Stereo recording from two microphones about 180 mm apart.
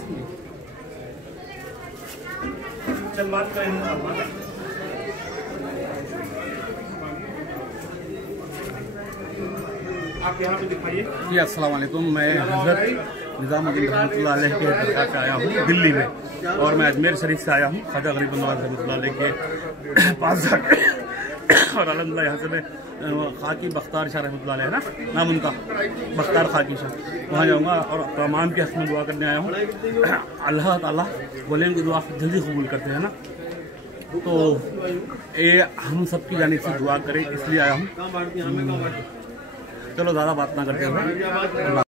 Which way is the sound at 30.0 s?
20° right (ahead or behind).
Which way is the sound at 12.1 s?
20° right (ahead or behind).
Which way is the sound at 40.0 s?
20° right (ahead or behind).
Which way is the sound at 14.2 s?
15° right (ahead or behind).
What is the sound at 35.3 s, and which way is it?
A man's voice, 20° right (ahead or behind).